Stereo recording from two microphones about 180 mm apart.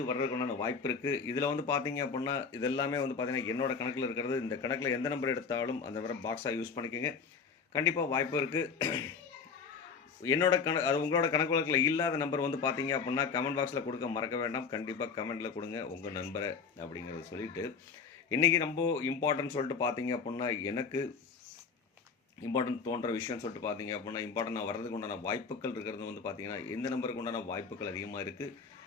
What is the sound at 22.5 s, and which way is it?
A man's voice, 20° left (ahead or behind).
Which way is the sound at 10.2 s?
20° left (ahead or behind).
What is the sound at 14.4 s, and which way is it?
A man's voice, 20° left (ahead or behind).